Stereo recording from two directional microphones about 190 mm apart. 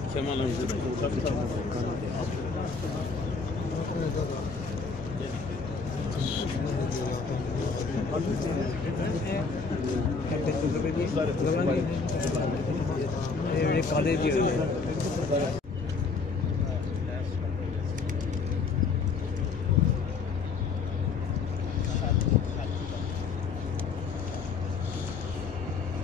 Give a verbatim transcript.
Kemal amca da. Tabii tabii. काले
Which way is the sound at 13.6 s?
60° left (ahead or behind).